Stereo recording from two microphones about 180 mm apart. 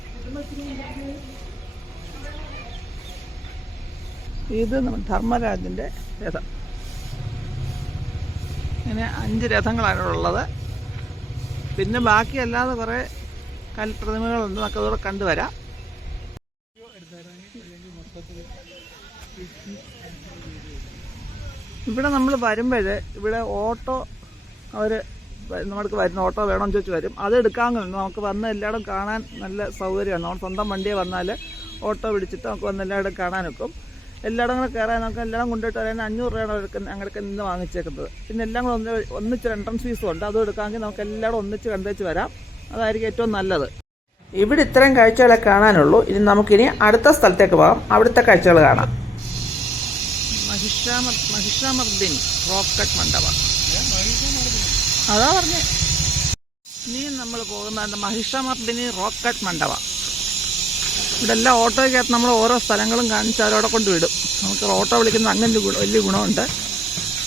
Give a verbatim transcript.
ഇത് ധർമ്മരാജൻ്റെ രഥം. ഇങ്ങനെ അഞ്ച് രഥങ്ങളാണ് ഉള്ളത്. പിന്നെ ബാക്കി അല്ലാതെ കുറേ കൽപ്രതിമകളുണ്ട്, നമുക്ക് അതോടെ കണ്ടുവരാം. ഇവിടെ നമ്മൾ വരുമ്പോൾ ഇവിടെ ഓട്ടോ അവർ നമ്മൾക്ക് വരുന്ന ഓട്ടോ വേണമെന്ന് ചോദിച്ച് വരും. അതെടുക്കാമെന്നുണ്ട്. നമുക്ക് വന്ന് എല്ലായിടും കാണാൻ നല്ല സൗകര്യമാണ്. നമ്മൾ സ്വന്തം വണ്ടിയെ വന്നാൽ ഓട്ടോ പിടിച്ചിട്ട് നമുക്ക് വന്ന് എല്ലായിടും കാണാൻ വെക്കും. എല്ലായിടും കൂടെ കയറാൻ നമുക്ക് എല്ലാം കൊണ്ടുപോയിട്ട് വരാൻ അഞ്ഞൂറ് രൂപയാണ് എടുക്കുന്നത്, അങ്ങനെയൊക്കെ നിന്ന് വാങ്ങിച്ചേക്കുന്നത്. പിന്നെ എല്ലാം കൂടെ ഒന്ന് ഒന്നിച്ചൊരു എൻട്രൻസ് ഫീസും ഉണ്ട്. അതും എടുക്കാമെങ്കിൽ നമുക്ക് എല്ലായിടും ഒന്നിച്ച് കണ്ടുവച്ച് വരാം. അതായിരിക്കും ഏറ്റവും നല്ലത്. ഇവിടെ ഇത്രയും കാഴ്ചകളെ കാണാനുള്ളൂ. ഇനി നമുക്കിനി അടുത്ത സ്ഥലത്തേക്ക് പോകാം, അവിടുത്തെ കാഴ്ചകൾ കാണാം. മഹിഷാമർ മഹിഷാമർദിനി റോക്കറ്റ് മണ്ഡപം, അതാ പറഞ്ഞേ. ഇനി നമ്മൾ പോകുന്ന മഹിഷാമർദിനി റോക്കറ്റ് മണ്ഡപം. ഇവിടെ എല്ലാം ഓട്ടോയ്ക്കകത്ത് നമ്മൾ ഓരോ സ്ഥലങ്ങളും കാണിച്ച് അവരവിടെ കൊണ്ട് വിടും. നമുക്ക് ഓട്ടോ വിളിക്കുന്നത് അങ്ങനെ വലിയ ഗുണമുണ്ട്.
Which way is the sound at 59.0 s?
Centre (ahead or behind).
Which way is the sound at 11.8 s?
Centre (ahead or behind).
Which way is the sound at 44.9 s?
10° left (ahead or behind).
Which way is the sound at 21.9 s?
15° right (ahead or behind).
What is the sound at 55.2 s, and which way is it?
Speech, centre (ahead or behind).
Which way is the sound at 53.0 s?
15° right (ahead or behind).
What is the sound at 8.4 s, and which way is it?
Speech, centre (ahead or behind).